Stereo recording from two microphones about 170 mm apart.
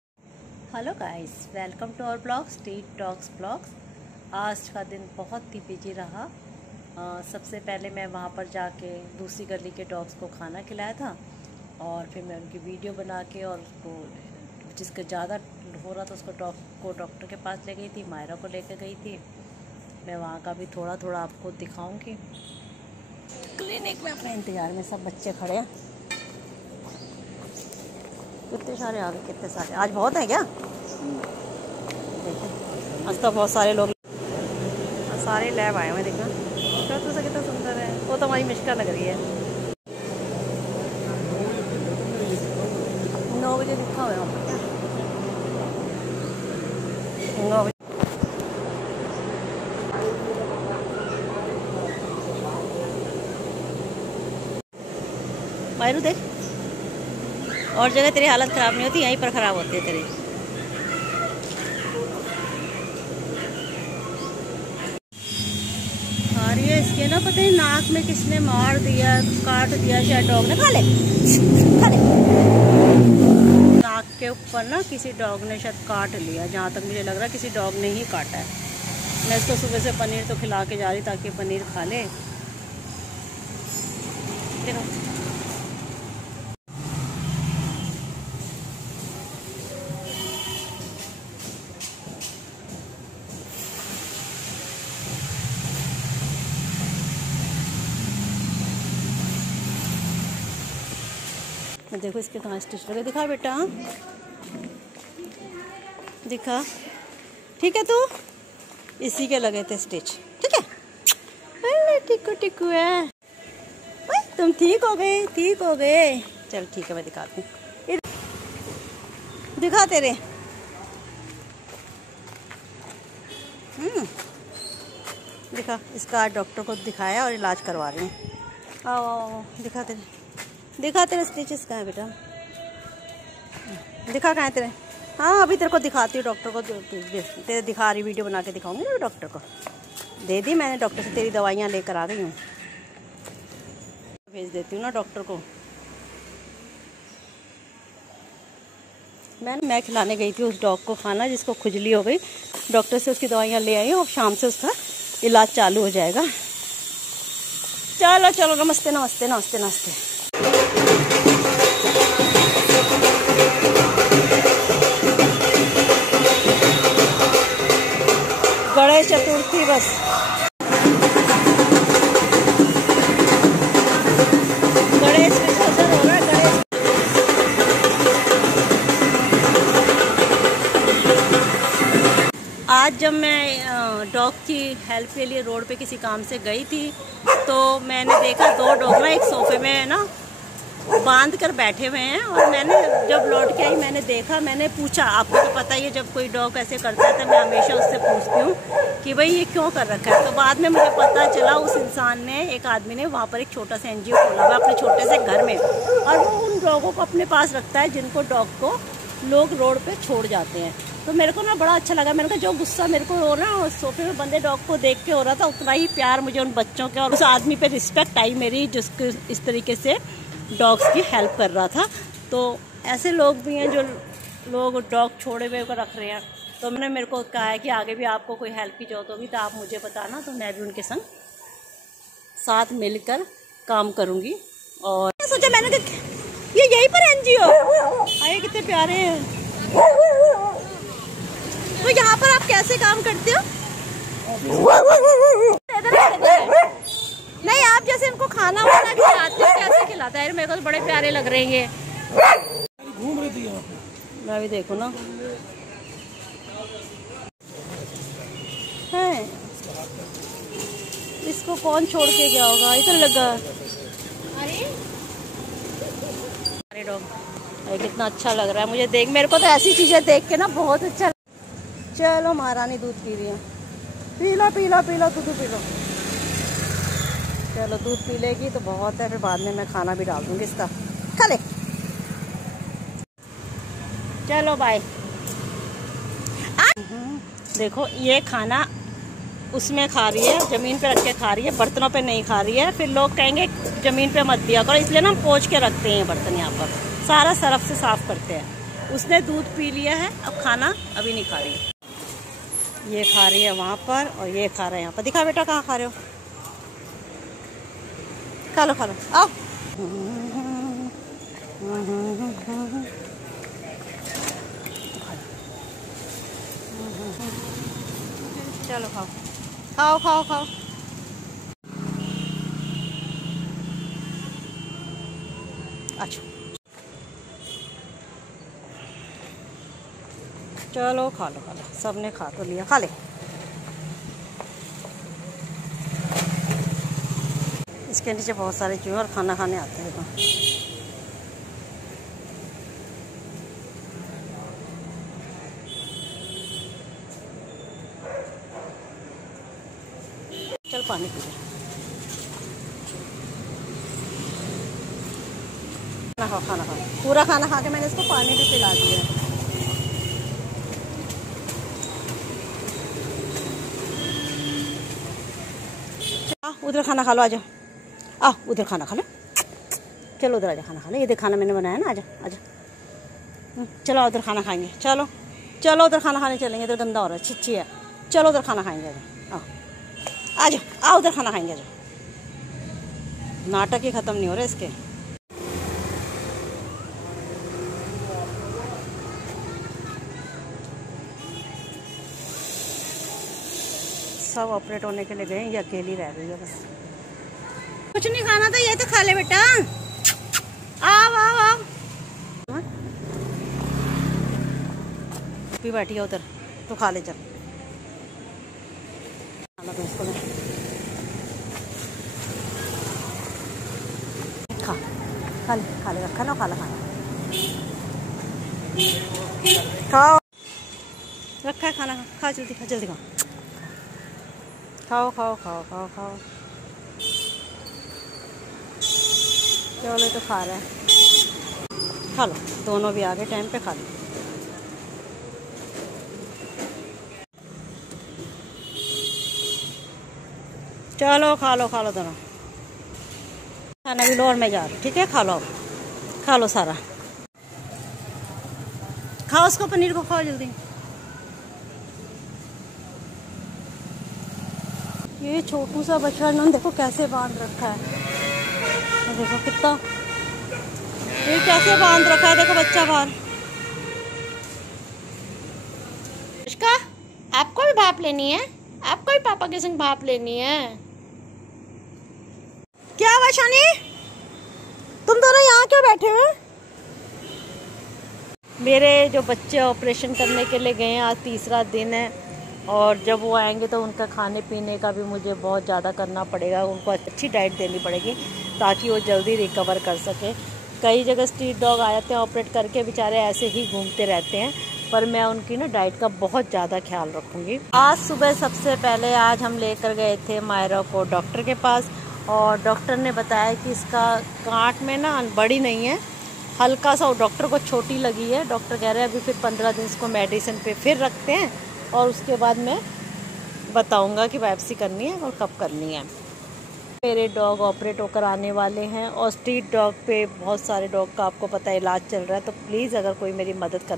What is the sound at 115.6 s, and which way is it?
Speech, 15° right (ahead or behind).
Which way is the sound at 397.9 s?
10° right (ahead or behind).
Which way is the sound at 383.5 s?
Centre (ahead or behind).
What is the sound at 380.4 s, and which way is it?
A woman's voice, 5° left (ahead or behind).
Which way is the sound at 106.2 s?
Centre (ahead or behind).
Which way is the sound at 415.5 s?
20° left (ahead or behind).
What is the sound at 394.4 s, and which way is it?
Speech, 5° right (ahead or behind).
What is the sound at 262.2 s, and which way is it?
Speech, centre (ahead or behind).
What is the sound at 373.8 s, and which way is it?
A woman's voice, 20° left (ahead or behind).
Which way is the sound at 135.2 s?
15° right (ahead or behind).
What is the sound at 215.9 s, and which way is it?
Speech, centre (ahead or behind).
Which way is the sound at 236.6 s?
5° left (ahead or behind).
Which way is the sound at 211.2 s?
30° right (ahead or behind).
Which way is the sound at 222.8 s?
15° left (ahead or behind).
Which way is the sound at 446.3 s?
20° left (ahead or behind).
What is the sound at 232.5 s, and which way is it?
A woman's voice, 20° right (ahead or behind).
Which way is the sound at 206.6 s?
20° right (ahead or behind).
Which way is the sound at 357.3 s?
25° right (ahead or behind).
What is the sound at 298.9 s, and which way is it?
Speech, 10° right (ahead or behind).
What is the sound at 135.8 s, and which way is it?
Speech, centre (ahead or behind).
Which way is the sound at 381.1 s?
5° left (ahead or behind).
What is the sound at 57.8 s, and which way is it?
Speech, centre (ahead or behind).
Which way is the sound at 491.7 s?
15° right (ahead or behind).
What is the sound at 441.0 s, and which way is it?
Speech, 5° left (ahead or behind).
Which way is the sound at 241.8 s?
5° right (ahead or behind).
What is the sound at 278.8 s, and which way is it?
Speech, 20° left (ahead or behind).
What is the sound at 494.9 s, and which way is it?
Speech, 25° left (ahead or behind).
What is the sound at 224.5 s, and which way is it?
A woman's voice, 5° right (ahead or behind).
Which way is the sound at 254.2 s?
10° right (ahead or behind).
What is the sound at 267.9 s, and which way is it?
Speech, centre (ahead or behind).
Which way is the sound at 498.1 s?
10° left (ahead or behind).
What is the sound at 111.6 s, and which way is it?
Speech, 5° left (ahead or behind).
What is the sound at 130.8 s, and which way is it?
A woman's voice, 5° right (ahead or behind).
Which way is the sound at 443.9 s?
15° left (ahead or behind).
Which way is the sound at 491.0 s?
35° right (ahead or behind).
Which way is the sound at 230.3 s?
10° left (ahead or behind).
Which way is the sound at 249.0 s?
20° right (ahead or behind).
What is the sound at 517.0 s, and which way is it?
Speech, 30° left (ahead or behind).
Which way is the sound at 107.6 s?
5° right (ahead or behind).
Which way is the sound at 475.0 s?
20° left (ahead or behind).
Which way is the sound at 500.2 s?
5° left (ahead or behind).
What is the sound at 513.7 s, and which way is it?
Speech, 5° right (ahead or behind).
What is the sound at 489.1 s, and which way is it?
Speech, 5° right (ahead or behind).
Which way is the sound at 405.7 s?
5° right (ahead or behind).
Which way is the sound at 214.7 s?
30° right (ahead or behind).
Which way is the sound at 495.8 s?
20° left (ahead or behind).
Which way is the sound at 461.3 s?
5° left (ahead or behind).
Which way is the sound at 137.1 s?
10° left (ahead or behind).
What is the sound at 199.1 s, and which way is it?
A woman's voice, centre (ahead or behind).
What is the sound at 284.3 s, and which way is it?
Speech, 15° right (ahead or behind).